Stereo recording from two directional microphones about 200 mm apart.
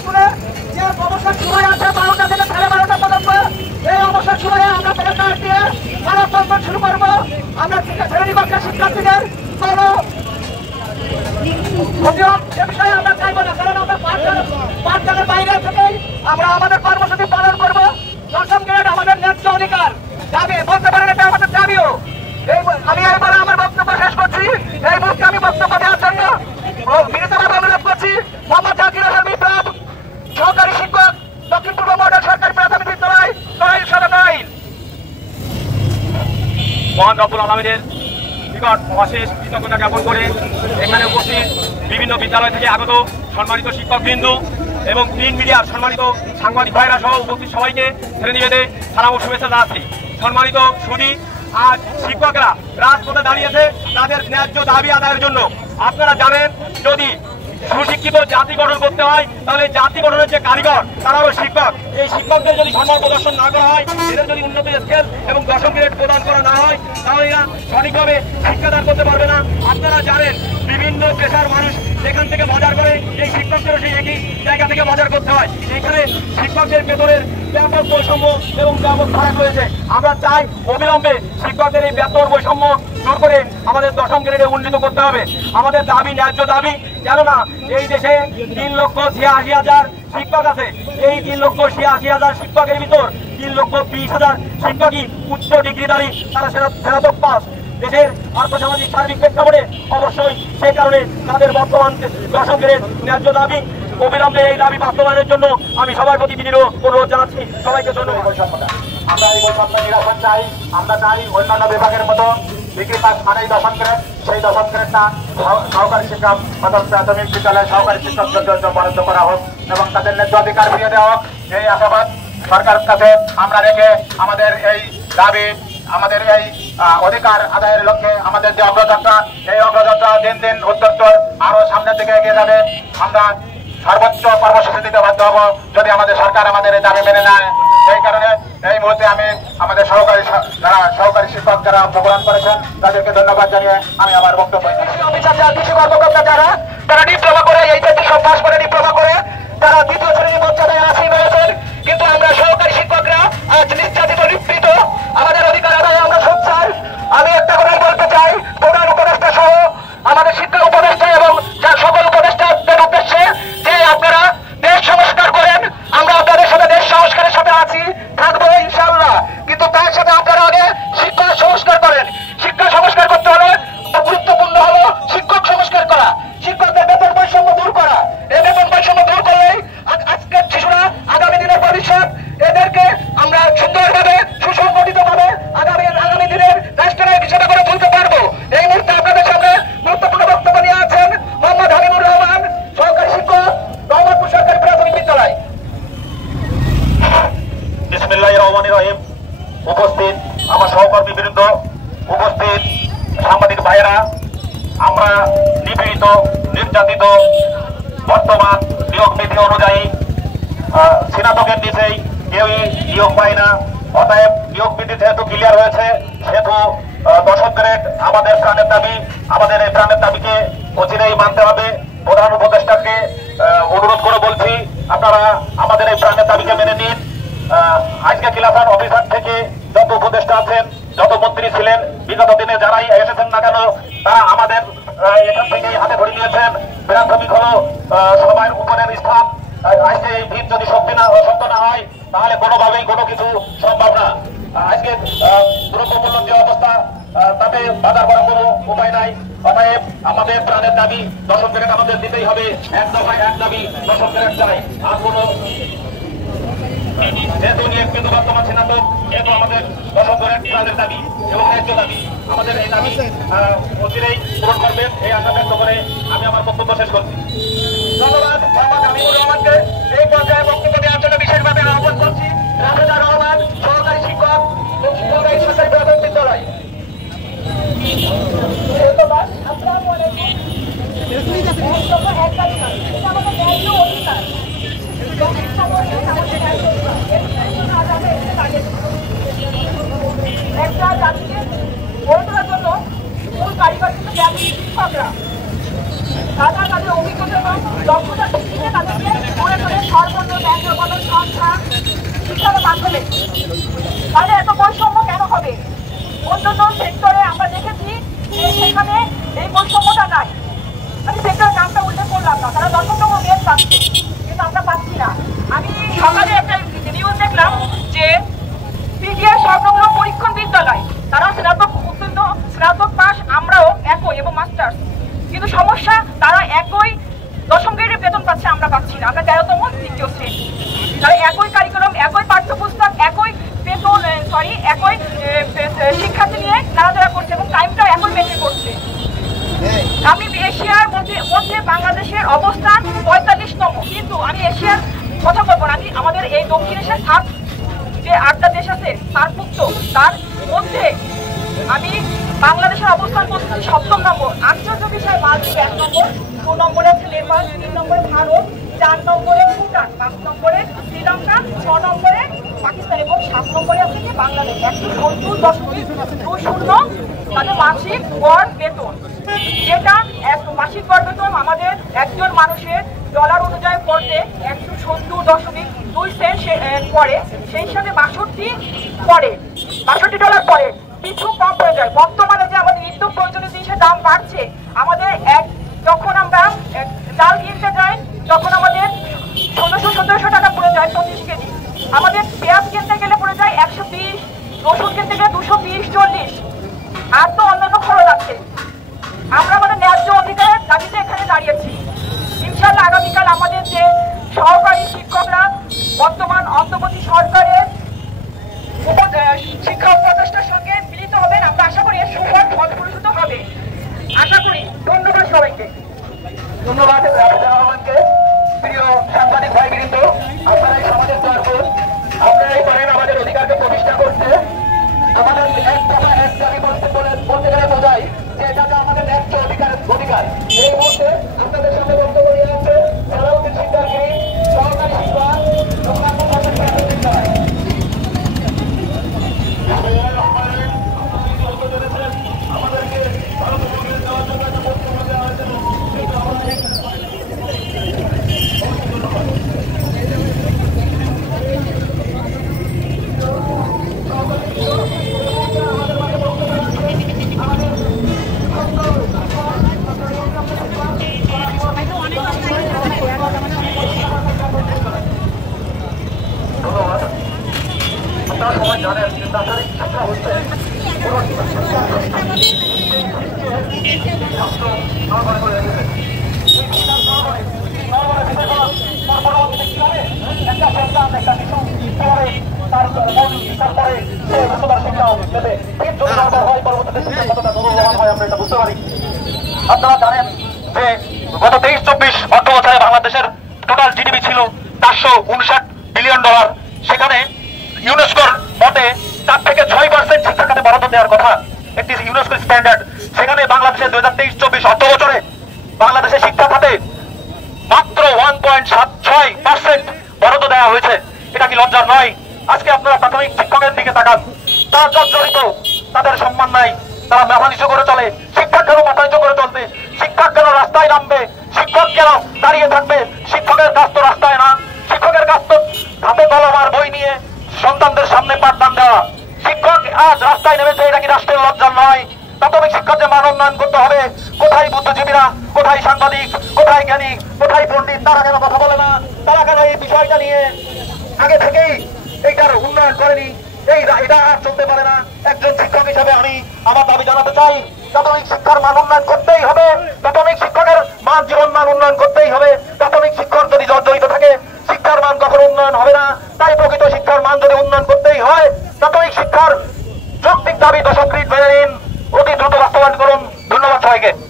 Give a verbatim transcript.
যে অবসর সময় আছে বারোটা থেকে সাড়ে বারোটা পর্যন্ত এই অবসর সময়ে আমরা প্লে কার্ড দিয়ে মানববন্ধন শুরু করবো। আমরা শ্রেণীকক্ষের শিক্ষার্থীদের কোনো সে বিষয়ে আমরা চাইবো না, কারণ আমরা পাঠদানের বাইরে থেকেই আমরা আমাদের কর্মসূচি পালন করবো। দশম গ্রেড আমাদের ন্যায্য অধিকার, দাবি বলতে পারেন, এটা আমাদের দাবিও। আমি এরপরে আমার বক্তব্য শেষ করছি। এই মুহূর্তে আমি বক্তব্য দেওয়ার জন্য বিনীতভাবে অনুরোধ করছি মোহাম্মদ জাকির হোসেন বিপ্লব, সহকারী শিক্ষক, দক্ষিণ পূর্ব মডেল সরকারি প্রাথমিক বিদ্যালয়, নড়াইল সদর। মহান রব্বুল আলামিনের নিকট অশেষ কৃতজ্ঞতা জ্ঞাপন করে এখানে উপস্থিত বিভিন্ন বিদ্যালয় থেকে আগত সম্মানিত শিক্ষকবৃন্দ এবং প্রিন্ট মিডিয়ার সম্মানিত সাংবাদিক ভাইরা সহ উপস্থিত সবাইকে শ্রেণীভেদে সালাম ও শুভেচ্ছা জানাচ্ছি। সম্মানিত সুধী, আজ শিক্ষকরা রাজপথে দাঁড়িয়েছে তাদের ন্যায্য দাবি আদায়ের জন্য। আপনারা জানেন, যদি সুশিক্ষিত জাতি গঠন করতে হয় তাহলে জাতি গঠনের যে কারিগর তারা হলো শিক্ষক। এই শিক্ষকদের যদি সম্মান প্রদর্শন না করা হয়, এদের যদি উন্নত স্কেল এবং দশম গ্রেড প্রদান করা না হয়, তাহলে এরা সঠিকভাবে শিক্ষাদান করতে পারবে না। আপনারা জানেন, বিভিন্ন পেশার মানুষ এখান থেকে বাজার করে, এই শিক্ষকদের সেই একই জায়গা থেকে বাজার করতে হয়। এখানে শিক্ষকদের বেতনের ব্যাপক বৈষম্য এবং ব্যাপক ফারাক রয়েছে। আমরা চাই অবিলম্বে শিক্ষকদের এই বেতন বৈষম্য দূর করে আমাদের দশম গ্রেডে উন্নীত করতে হবে। আমাদের দাবি ন্যায্য দাবি, কেননা এই দেশে তিন লক্ষ ছিয়াশি হাজার শিক্ষক আছে। এই তিন লক্ষ ছিয়াশি হাজার শিক্ষকের ভিতর তিন লক্ষ বিশ হাজার শিক্ষকই উচ্চ ডিগ্রিধারী, তারা স্নাতক পাস। দেশের আর্থসামাজিক সার্বিক প্রেক্ষাপটে অবশ্যই সেই কারণে তাদের বর্তমান দশম গ্রেড ন্যায্য দাবি অবিলম্বে এই দাবি বাস্তবায়নের জন্য আমি সবার প্রতি বিনীত অনুরোধ জানাচ্ছি। সবাইকে ধন্যবাদ। আমরা এই বৈষম্য নিরাপদ চাই। আমরা চাই অন্যান্য বিভাগের মতো ডিগ্রি পাস মানেই দশম গ্রেড, সেই দশম গ্রেডটা সহকারী শিক্ষক অর্থাৎ প্রাথমিক বিদ্যালয়ে সহকারী শিক্ষকদের জন্য বরাদ্দ করা হোক এবং তাদের ন্যায্য অধিকার ফিরিয়ে দেওয়া হোক। এই আশাবাদ সরকারের কাছে আমরা রেখে আমাদের এই দাবি, আমাদের এই অধিকার আদায়ের লক্ষ্যে আমাদের যে অগ্রযাত্রা, এই অগ্রযাত্রা দিন দিন উত্তরোত্তর আরো সামনের দিকে এগিয়ে যাবে। আমরা সর্বোচ্চ কর্মসূচি দিতে বাধ্য হব যদি আমাদের সরকার আমাদের এই দাবি মেনে নেয়। সেই কারণে এই মুহূর্তে আমি আমাদের সহকারী যারা সহকারী শিক্ষক যারা অংশগ্রহণ করেছেন তাদেরকে ধন্যবাদ জানিয়ে আমি আমার বক্তব্য কৃষি কর্মকর্তা যারা তারা ডিপ্লোমা করে এইচএসসি সব পাস করে ডিপ্লোমা করে তারা দ্বিতীয় শ্রেণীর মর্যাদায় আসীন রয়েছেন, কিন্তু আমরা সহকারী শিক্ষকরা আজ নির্যাতিত নিপীড়িত, আমাদের অধিকার আদায়ে আমরা সোচ্চার। আমি একটা কথাই বলতে চাই, প্রধান উপদেষ্টা সহ আমাদের শিক্ষা উপদেষ্টা এবং সকল উপদেষ্টাদের উদ্দেশ্যে যে আপনারা দেশ সংস্কার করেন, আমরা আপনাদের সাথে দেশ সংস্কারের সাথে আছি, থাকবো ইনশাআল্লাহ, কিন্তু তার সাথে আপনারা আগে শিক্ষা সংস্কার করেন। শিক্ষা সংস্কার করতে হলে গুরুত্বপূর্ণ হলো শিক্ষক সংস্কার করা, শিক্ষকদের বেতন বৈষম্য দূর করা। এই বেতন বৈষম্য দূর করলেই আজকের শিশুরা আগামী দিনের ভবিষ্যৎ, এদেরকে আমরা সুন্দরভাবে সুসংগঠিত ভাবে আগামী আগামী দিনের রাষ্ট্রনায়ক হিসেবে করে তুলতে পারবো। এই মুহূর্তে আপনাদের সামনে গুরুত্বপূর্ণ বক্তব্য নিয়ে আছেন মোহাম্মদ হাবিবুর রহমান, সহকারী শিক্ষক, রহমানপুর সরকারি প্রাথমিক বিদ্যালয়। বিসমিল্লাহির রহমানির রহিম। উপস্থিত আমার সহকর্মী বৃন্দ, উপস্থিত সাংবাদিক ভাইয়েরা, আমরা নিপীড়িত নির্যাতিত বর্তমান নিয়োগ বিধি অনুযায়ী স্নাতকের নিচেই কেউই নিয়োগ পায় না। অতএব নিয়োগ বিধি যেহেতু ক্লিয়ার হয়েছে, সেহেতু দশম গ্রেড আমাদের প্রাণের দাবি। আমাদের এই প্রাণের দাবিকে অচিরেই মানতে হবে। প্রধান উপদেষ্টাকে অনুরোধ করে বলছি, আপনারা আমাদের এই প্রাণের দাবিকে মেনে নিন। আজকে খিলাফাত অফিসার থেকে যত উপদেষ্টা আছেন, যত মন্ত্রী ছিলেন, বিগত দিনে যারাই এসেছেন না কেন, তারা আমাদের এখান থেকেই হাতে ধরে নিয়েছেন। প্রাথমিক হলো সবার উপরের স্থান। আজকে এই ভিত যদি শক্তি না শক্ত না হয়, তাহলে কোনোভাবেই কোনো কিছু সম্ভব না। আজকে দ্রব্যমূল্য যে অবস্থা, তাতে বাজার করার কোনো উপায় নাই। অতএব আমাদের প্রাণের দাবি দশম গ্রেড আমাদের দিতেই হবে। এক দফায় এক দাবি, দশম গ্রেড চাই। আর কোনো যেহেতু নিয়োগকৃত বর্তমান স্নাতক, যেহেতু আমাদের দশম গ্রেড প্রাণের দাবি এবং ন্যায্য দাবি, আমাদের এই দাবি অচিরেই পূরণ করবেন এই আশা ব্যক্ত করে আমি আমার বক্তব্য শেষ করছি। ধন্যবাদ মোহাম্মদ হাবিবুর রহমানকে। এই পর্যায়ে বক্তব্য দেওয়ার জন্য বিশেষভাবে আহ্বান করছি রাফেজা রহমান, সহকারী শিক্ষক, সরকারি প্রাথমিক বিদ্যালয়। একটা জাতিকে গড়ে তোলার জন্য মূল কারিগর কিন্তু শিক্ষকরা। দাদা তাদের অভিজ্ঞতা এবং দক্ষতা শিখিয়ে তাদেরকে করে করে সর্বর্ণ ব্যাংক বলন সংস্থা শিক্ষার মাধ্যমে। তাহলে এত বৈষম্য কেন হবে? অন্যান্য সেক্টরে আমরা দেখেছি যে সেখানে এই বৈষম্যটা নাই। আমি সেক্টরের নামটা উল্লেখ করলাম না, তারা দশমতম মেয়াদ পাচ্ছে, কিন্তু আমরা পাচ্ছি না। আমি সকালে একটা নিউজ দেখলাম যে পিডিআর সংলগ্ন পরীক্ষণ বিদ্যালয় তারা স্নাতক উত্তীর্ণ, স্নাতক পাস, আমরাও একই এবং মাস্টার্স, কিন্তু সমস্যা তারা একই দশম গ্রেডের বেতন পাচ্ছে, আমরা পাচ্ছি না। আমরা তেরোতম দ্বিতীয় শ্রেণী, তারা একই কারিকুলাম, একই পাঠ্যপুস্তক, একই বেতন, সরি একই শিক্ষার্থী নিয়ে নাড়াচাড়া করছে এবং টাইমটাও একই মেনটেন করছে। আমি এশিয়ার মধ্যে মধ্যে বাংলাদেশের অবস্থান পঁয়তাল্লিশতম, কিন্তু আমি এশিয়ার কথা বলবো না, আমি আমাদের এই দক্ষিণ এশিয়ার সাত যে আটটা দেশ আছে সার্কভুক্ত, তার মধ্যে আমি বাংলাদেশের অবস্থান করছি সপ্তম নম্বর। আশ্চর্য বিষয়, মালদ্বীপ এক নম্বর, দু নম্বরে আছে নেপাল, তিন নম্বরে ভারত, চার নম্বরে ভুটান, পাঁচ নম্বরে শ্রীলঙ্কা, ছ নম্বরে পাকিস্তান এবং সাত নম্বরে আছে কি বাংলাদেশ। একশো সত্তর দশমিক দুই শূন্য তাদের মাসিক গড় বেতন, যেটা এক মাসিক গড় বেতন আমাদের একজন মানুষের ডলার অনুযায়ী পড়তে একশো সত্তর দশমিক দুই সেন্ট পড়ে, সেই সাথে বাষট্টি পড়ে বাষট্টি ডলার পড়ে, কিছু কম হয়ে যায়। বর্তমানে যে আমাদের নিত্য প্রয়োজনীয় জিনিসের দাম বাড়ছে, আমাদের এক যখন আমরা চাল কিনতে যাই তখন আমাদের ষোলোশো সতেরোশো টাকা পড়ে যায় পঁচিশ কেজি, আমাদের পেঁয়াজ কিনতে গেলে পড়ে যায় একশো বিশ, রসুন কিনতে গেলে দুশো বিশ চল্লিশ, আর তো অন্যান্য খরচ আছে। আমরা আমাদের ন্যায্য অধিকারের দাবিতে এখানে দাঁড়িয়েছি। ইনশাআল্লাহ আগামীকাল আমাদের যে সহকারী শিক্ষকরা বর্তমান অন্তর্বর্তী সরকারের শিক্ষা উপদেষ্টার সঙ্গে মিলিত হবেন, আমরা আশা করি এর সুফল ফলপ্রসূ হবে, আশা করি। ধন্যবাদ সবাইকে। ধন্যবাদ রহমানকে। প্রিয় সাংবাদিক ভাইবৃন্দ, আপনারা এই সমাজের দর্পণ, আপনারাই পারেন আমাদের অধিকারকে প্রতিষ্ঠা করতে। আমাদের এক দফা এক দাবি বলতে বলতে গেলে বোঝাই যে এটা তো আমাদের ন্যায্য অধিকার অধিকার এই মুহূর্তে আপনাদের সামনে বক্তব্য নিয়ে আছে সালাউদ্দিন শিকদারগিরি, সহকারী শিক্ষক, আমাদেরকে দেওয়ার জন্য একটা বক্তব্য দেওয়া হয়েছিল। আপনারা সবাই জানেন যে তাছাড়া শিক্ষা হচ্ছে একটা সন্তান একটা শিশু কিভাবে তার মন বিস্তার করে সে উচ্চতার শিক্ষা দেবে, এর জন্য দরকার হয় পরবর্তীতে শিক্ষা কতটা মূল্যবান হয় আমরা এটা বুঝতে পারি। আপনারা জানেন যে গত তেইশ চব্বিশ অর্থ বছরে বাংলাদেশের টোটাল জিডিপি ছিল চারশো উনষাট বিলিয়ন ডলার, সেখানে ইউনেস্কোর মতে চার থেকে ছয় পার্সেন্ট শিক্ষা খাতে বরাদ্দ দেওয়ার কথা, একটি ইউনেস্কো স্ট্যান্ডার্ড। সেখানে বাংলাদেশের দুই হাজার তেইশ চব্বিশ অর্থ বছরে বাংলাদেশের শিক্ষা খাতে মাত্র ওয়ান পয়েন্ট সাত ছয় পার্সেন্ট বরাদ্দ দেওয়া হয়েছে। এটা কি লজ্জার নয়? আজকে আপনারা প্রাথমিক শিক্ষকের দিকে তাকান, তারা জর্জরিত, তাদের সম্মান নাই, তারা মাথা নিচু করে চলে। শিক্ষক কেন মাথা নিচু করে চলবে? শিক্ষক কেন রাস্তায় নামবে? শিক্ষক কেন দাঁড়িয়ে থাকবে? শিক্ষকের কাজ তো রাস্তায় না, শিক্ষকের কাজ তো হাতে কলম আর বই নিয়ে সন্তানদের সামনে পাঠদান দেওয়া। শিক্ষক আজ রাস্তায় নেমেছে, এটা কি রাষ্ট্রের লজ্জা নয়? প্রাথমিক শিক্ষার যে মান উন্নয়ন করতে হবে, কোথায় বুদ্ধিজীবীরা, কোথায় সাংবাদিক, কোথায় জ্ঞানী, কোথায় পণ্ডিত, তারা কেন কথা বলে না? তারা কেন এই বিষয়টা নিয়ে আগে থেকেই এইটার উন্নয়ন করেনি? এই এটা আর চলতে পারে না। একজন শিক্ষক হিসেবে আমি আমার দাবি জানাতে চাই, প্রাথমিক শিক্ষার মান উন্নয়ন করতেই হবে, প্রাথমিক শিক্ষকের মান জীবন মান উন্নয়ন করতেই হবে। প্রাথমিক শিক্ষক যদি জর্জরিত থাকে, শিক্ষার মান কখনো উন্নয়ন হবে না। তাই প্রকৃত শিক্ষার মান যদি উন্নয়ন করতেই হয়, প্রাথমিক শিক্ষার যৌক্তিক দাবি দশম গ্রেড মেনে নিন, অতি দ্রুত বাস্তবায়ন করুন। ধন্যবাদ সবাইকে।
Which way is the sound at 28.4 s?
15° left (ahead or behind).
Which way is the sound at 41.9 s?
5° left (ahead or behind).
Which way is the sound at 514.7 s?
10° left (ahead or behind).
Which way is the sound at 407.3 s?
15° right (ahead or behind).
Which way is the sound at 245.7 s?
50° left (ahead or behind).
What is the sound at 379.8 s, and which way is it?
A man's voice, 5° left (ahead or behind).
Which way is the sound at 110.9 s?
25° right (ahead or behind).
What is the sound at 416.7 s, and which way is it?
Music, 45° right (ahead or behind).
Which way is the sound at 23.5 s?
10° left (ahead or behind).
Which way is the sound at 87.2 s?
5° left (ahead or behind).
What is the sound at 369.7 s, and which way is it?
Speech, 5° left (ahead or behind).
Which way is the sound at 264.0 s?
45° left (ahead or behind).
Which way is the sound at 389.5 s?
10° left (ahead or behind).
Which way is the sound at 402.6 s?
5° left (ahead or behind).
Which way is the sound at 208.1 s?
Centre (ahead or behind).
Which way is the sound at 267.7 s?
30° left (ahead or behind).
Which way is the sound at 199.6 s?
20° left (ahead or behind).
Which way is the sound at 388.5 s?
10° left (ahead or behind).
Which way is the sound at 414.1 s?
50° right (ahead or behind).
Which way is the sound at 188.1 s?
50° left (ahead or behind).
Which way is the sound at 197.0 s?
35° left (ahead or behind).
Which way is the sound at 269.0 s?
55° right (ahead or behind).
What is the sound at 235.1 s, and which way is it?
Music, 10° left (ahead or behind).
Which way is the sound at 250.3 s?
45° left (ahead or behind).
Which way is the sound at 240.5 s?
20° left (ahead or behind).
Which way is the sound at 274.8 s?
45° left (ahead or behind).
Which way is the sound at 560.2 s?
10° left (ahead or behind).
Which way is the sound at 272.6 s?
45° left (ahead or behind).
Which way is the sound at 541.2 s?
45° left (ahead or behind).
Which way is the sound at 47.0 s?
10° left (ahead or behind).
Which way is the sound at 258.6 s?
45° left (ahead or behind).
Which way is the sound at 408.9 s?
45° right (ahead or behind).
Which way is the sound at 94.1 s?
5° left (ahead or behind).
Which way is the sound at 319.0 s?
10° right (ahead or behind).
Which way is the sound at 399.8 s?
5° left (ahead or behind).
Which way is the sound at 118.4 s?
15° right (ahead or behind).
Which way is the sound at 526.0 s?
Centre (ahead or behind).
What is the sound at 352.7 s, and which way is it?
Speech, 10° left (ahead or behind).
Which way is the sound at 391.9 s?
10° left (ahead or behind).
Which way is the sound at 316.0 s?
5° right (ahead or behind).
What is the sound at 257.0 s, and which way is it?
Speech, 40° left (ahead or behind).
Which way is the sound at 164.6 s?
5° left (ahead or behind).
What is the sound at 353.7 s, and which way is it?
Speech, 10° right (ahead or behind).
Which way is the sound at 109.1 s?
25° right (ahead or behind).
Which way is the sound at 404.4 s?
5° left (ahead or behind).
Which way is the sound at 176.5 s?
35° left (ahead or behind).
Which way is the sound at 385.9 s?
10° left (ahead or behind).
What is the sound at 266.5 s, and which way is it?
Speech, 40° left (ahead or behind).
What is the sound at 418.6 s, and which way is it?
Vehicle, 55° right (ahead or behind).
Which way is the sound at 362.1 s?
40° right (ahead or behind).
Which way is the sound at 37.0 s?
5° left (ahead or behind).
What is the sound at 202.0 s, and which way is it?
Clip-clop, 10° left (ahead or behind).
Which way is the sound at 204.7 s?
5° left (ahead or behind).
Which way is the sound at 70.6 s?
50° left (ahead or behind).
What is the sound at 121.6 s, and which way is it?
A man's voice, 5° left (ahead or behind).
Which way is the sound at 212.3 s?
10° left (ahead or behind).